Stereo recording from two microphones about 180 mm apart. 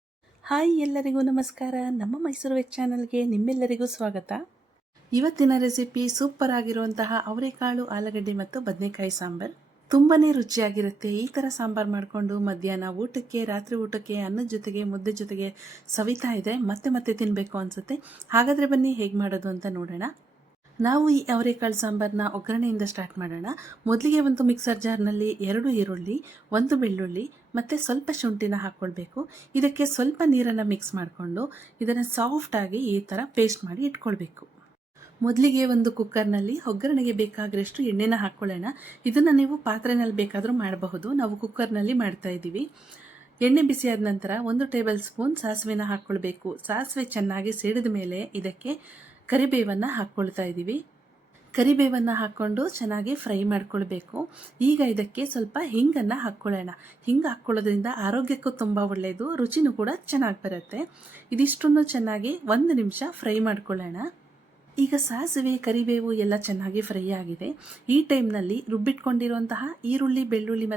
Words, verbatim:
Hi ಎಲ್ಲರಿಗೂ ನಮಸ್ಕಾರ. ನಮ್ಮ ಮೈಸೂರು ವೆಜ್ ಚಾನಲ್ಗೆ ನಿಮ್ಮೆಲ್ಲರಿಗೂ ಸ್ವಾಗತ. ಇವತ್ತಿನ ರೆಸಿಪಿ ಸೂಪರ್ ಆಗಿರುವಂತಹ ಅವರೆಕಾಳು, ಆಲೂಗಡ್ಡೆ ಮತ್ತು ಬದನೆಕಾಯಿ ಸಾಂಬಾರ್. ತುಂಬಾನೇ ರುಚಿಯಾಗಿರುತ್ತೆ. ಈ ಥರ ಸಾಂಬಾರ್ ಮಾಡಿಕೊಂಡು ಮಧ್ಯಾಹ್ನ ಊಟಕ್ಕೆ, ರಾತ್ರಿ ಊಟಕ್ಕೆ, ಅನ್ನದ ಜೊತೆಗೆ, ಮುದ್ದೆ ಜೊತೆಗೆ ಸವಿತಾ ಇದೆ. ಮತ್ತೆ ಮತ್ತೆ ತಿನ್ನಬೇಕು ಅನಿಸುತ್ತೆ. ಹಾಗಾದರೆ ಬನ್ನಿ ಹೇಗೆ ಮಾಡೋದು ಅಂತ ನೋಡೋಣ. ನಾವು ಈ ಅವರೆಕಾಳು ಸಾಂಬಾರನ್ನ ಒಗ್ಗರಣೆಯಿಂದ ಸ್ಟಾರ್ಟ್ ಮಾಡೋಣ. ಮೊದಲಿಗೆ ಒಂದು ಮಿಕ್ಸರ್ ಜಾರ್ನಲ್ಲಿ ಎರಡು ಈರುಳ್ಳಿ, ಒಂದು ಬೆಳ್ಳುಳ್ಳಿ ಮತ್ತು ಸ್ವಲ್ಪ ಶುಂಠಿನ ಹಾಕ್ಕೊಳ್ಬೇಕು. ಇದಕ್ಕೆ ಸ್ವಲ್ಪ ನೀರನ್ನು ಮಿಕ್ಸ್ ಮಾಡಿಕೊಂಡು ಇದನ್ನು ಸಾಫ್ಟಾಗಿ ಈ ಥರ ಪೇಸ್ಟ್ ಮಾಡಿ ಇಟ್ಕೊಳ್ಬೇಕು. ಮೊದಲಿಗೆ ಒಂದು ಕುಕ್ಕರ್ನಲ್ಲಿ ಒಗ್ಗರಣೆಗೆ ಬೇಕಾಗಿರೋಷ್ಟು ಎಣ್ಣೆನ ಹಾಕ್ಕೊಳ್ಳೋಣ. ಇದನ್ನು ನೀವು ಪಾತ್ರೆನಲ್ಲಿ ಬೇಕಾದರೂ ಮಾಡಬಹುದು. ನಾವು ಕುಕ್ಕರ್ನಲ್ಲಿ ಮಾಡ್ತಾ ಇದ್ದೀವಿ. ಎಣ್ಣೆ ಬಿಸಿಯಾದ ನಂತರ ಒಂದು ಟೇಬಲ್ ಸ್ಪೂನ್ ಸಾಸಿವೆನ ಹಾಕ್ಕೊಳ್ಬೇಕು. ಸಾಸಿವೆ ಚೆನ್ನಾಗಿ ಸಿಡಿದ ಮೇಲೆ ಇದಕ್ಕೆ ಕರಿಬೇವನ್ನು ಹಾಕ್ಕೊಳ್ತಾ ಇದ್ದೀವಿ. ಕರಿಬೇವನ್ನು ಹಾಕ್ಕೊಂಡು ಚೆನ್ನಾಗಿ ಫ್ರೈ ಮಾಡ್ಕೊಳ್ಬೇಕು. ಈಗ ಇದಕ್ಕೆ ಸ್ವಲ್ಪ ಹಿಂಗನ್ನು ಹಾಕ್ಕೊಳ್ಳೋಣ. ಹಿಂಗೆ ಹಾಕ್ಕೊಳ್ಳೋದ್ರಿಂದ ಆರೋಗ್ಯಕ್ಕೂ ತುಂಬ ಒಳ್ಳೆಯದು, ರುಚಿನೂ ಕೂಡ ಚೆನ್ನಾಗಿ ಬರುತ್ತೆ. ಇದಿಷ್ಟನ್ನು ಚೆನ್ನಾಗಿ ಒಂದು ನಿಮಿಷ ಫ್ರೈ ಮಾಡ್ಕೊಳ್ಳೋಣ. ಈಗ ಸಾಸಿವೆ, ಕರಿಬೇವು ಎಲ್ಲ ಚೆನ್ನಾಗಿ ಫ್ರೈ ಆಗಿದೆ. ಈ ಟೈಮ್ನಲ್ಲಿ ರುಬ್ಬಿಟ್ಕೊಂಡಿರುವಂತಹ ಈರುಳ್ಳಿ, ಬೆಳ್ಳುಳ್ಳಿ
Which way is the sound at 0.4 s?
5° right (ahead or behind).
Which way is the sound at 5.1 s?
20° right (ahead or behind).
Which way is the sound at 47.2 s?
10° right (ahead or behind).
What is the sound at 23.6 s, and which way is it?
Speech, 15° right (ahead or behind).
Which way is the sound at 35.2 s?
15° right (ahead or behind).